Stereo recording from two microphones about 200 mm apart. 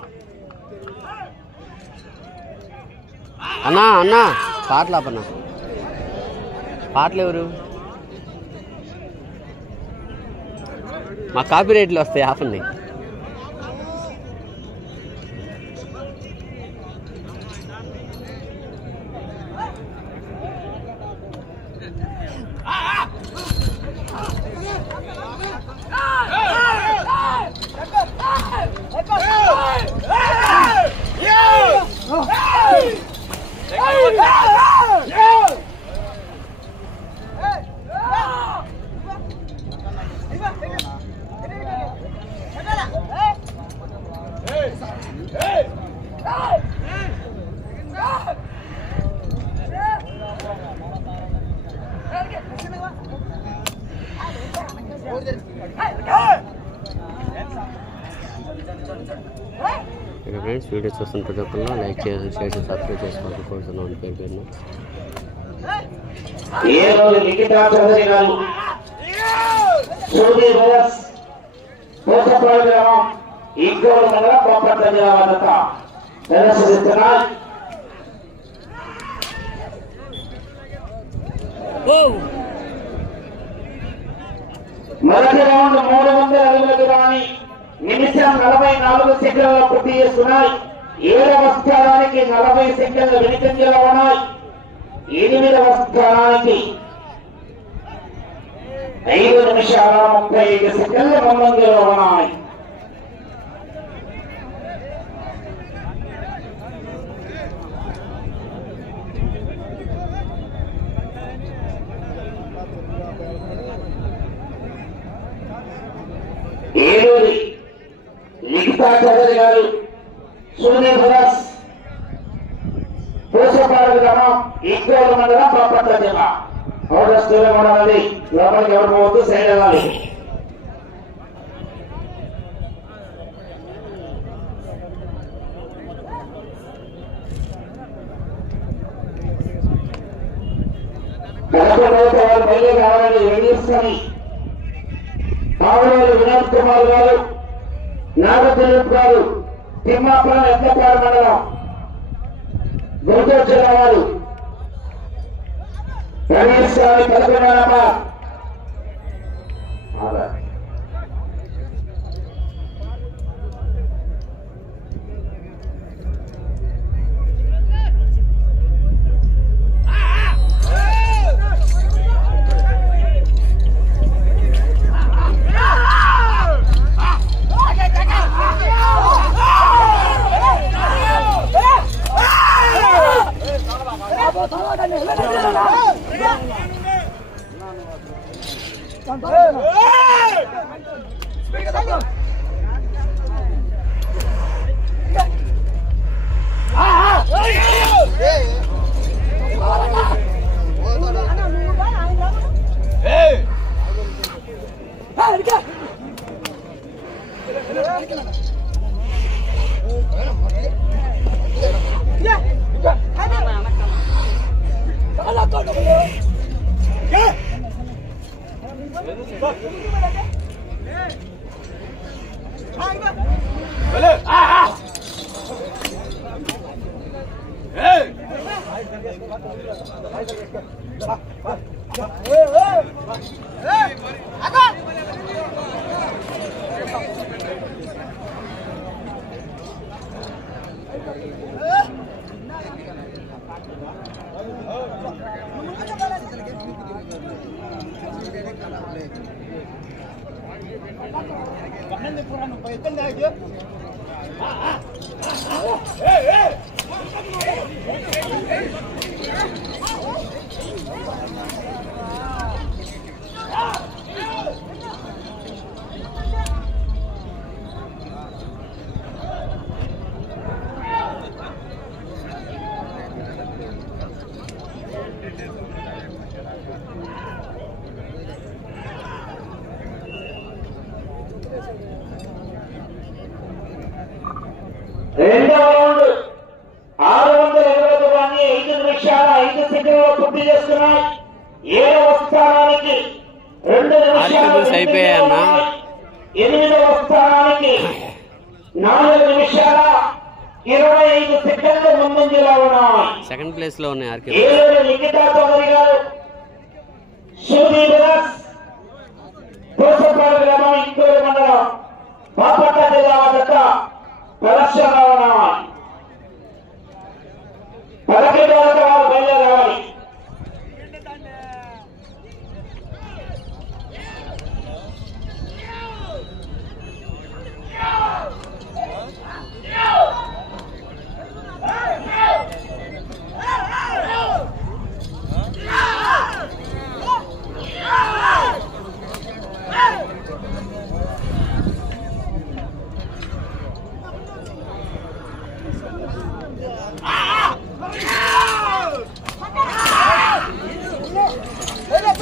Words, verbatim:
అన్నా అన్నా పాటలు ఆపన్నా. పాటలు ఎవరు? మా కాపీ రేట్లు వస్తాయి, ఆపండి. ఫ్రెండ్స్, వీడియో చూస్తున్న ప్రతి ఒక్కరు లైక్ చేసి షేర్ చేసి సబ్స్క్రైబ్ చేసుకోవాలని కోరుతున్నాను. పేరు పేరున మొదటి రౌండ్ మూడు వందల అడుగులకు రాని నిమిషం నలభై నాలుగు సెకండ్లు పూర్తి చేస్తున్నాయి. ఏడవ స్థానానికి నలభై సెకండ్లు వెనుకంజలో ఉన్నాయి. ఎనిమిదవ స్థానానికి ఐదు నిమిషాల ముప్పై ఐదు సెకండ్లు ముందంజలో ఉన్నాయి. ఏడూరి లిఖితా చౌదరి గారు, సూర్య బ్రదర్స్, పూసపాడు గ్రామం, ఈక్కోలు మండలం, బాపట్ల జిల్లా. ఒకటి స్థూలం ఉండాలి, లోపలికి ఎవరు పోవద్దు, సైడ్ వెళ్ళాలి. వాళ్ళు బయలు కావాలని వెళ్ళిస్తాని పావులు వినోద్ కుమార్ గారు, నాగదిలీప్ గారు, తిమ్మాపురం ఎద్దపాడు మండలం, గుంటూరు జిల్లా వారు ప్రవేశాన్ని పదకొండవ ఎనిమిదవ స్థానానికి నాలుగు నిమిషాల ఇరవై ఐదు సెకండ్ల ముందంజలో ఉన్నాయి. సెకండ్ ప్లేస్ లో ఉన్నాయి ఆర్కే ఏలూరు నిఖితా చౌదరి గారు, శివదీ బ్రదర్స్, కోసపాడు గ్రామం, ఇంకోరు మండలం, బాపట్ల జిల్లా జత ప్రదర్శనలో ఉన్నాయి. పదకొండు వరకు వారు బయలుదేరాలి.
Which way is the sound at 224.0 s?
10° left (ahead or behind).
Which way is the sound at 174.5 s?
5° left (ahead or behind).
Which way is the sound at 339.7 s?
5° left (ahead or behind).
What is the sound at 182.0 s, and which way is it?
Screaming, 15° left (ahead or behind).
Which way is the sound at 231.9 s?
5° right (ahead or behind).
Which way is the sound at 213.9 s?
25° right (ahead or behind).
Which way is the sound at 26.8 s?
10° right (ahead or behind).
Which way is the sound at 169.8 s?
5° left (ahead or behind).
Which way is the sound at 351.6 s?
10° left (ahead or behind).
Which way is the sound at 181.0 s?
Centre (ahead or behind).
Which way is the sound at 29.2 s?
20° right (ahead or behind).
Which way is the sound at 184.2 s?
10° left (ahead or behind).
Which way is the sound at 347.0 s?
Centre (ahead or behind).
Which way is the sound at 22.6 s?
Centre (ahead or behind).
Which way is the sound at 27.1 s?
5° left (ahead or behind).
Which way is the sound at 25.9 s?
5° left (ahead or behind).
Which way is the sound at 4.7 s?
15° right (ahead or behind).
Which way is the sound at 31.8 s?
25° left (ahead or behind).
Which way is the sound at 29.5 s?
Centre (ahead or behind).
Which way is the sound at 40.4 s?
Centre (ahead or behind).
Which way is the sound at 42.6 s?
Centre (ahead or behind).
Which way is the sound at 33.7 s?
Centre (ahead or behind).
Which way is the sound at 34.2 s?
15° right (ahead or behind).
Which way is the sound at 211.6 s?
25° right (ahead or behind).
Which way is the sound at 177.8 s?
Centre (ahead or behind).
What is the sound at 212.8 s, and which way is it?
Bow-wow, 25° right (ahead or behind).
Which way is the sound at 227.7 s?
Centre (ahead or behind).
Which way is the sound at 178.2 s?
15° right (ahead or behind).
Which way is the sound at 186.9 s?
40° left (ahead or behind).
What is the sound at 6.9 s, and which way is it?
Speech, 10° right (ahead or behind).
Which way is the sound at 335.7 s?
Centre (ahead or behind).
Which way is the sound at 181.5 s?
10° right (ahead or behind).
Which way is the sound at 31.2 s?
20° right (ahead or behind).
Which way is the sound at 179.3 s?
Centre (ahead or behind).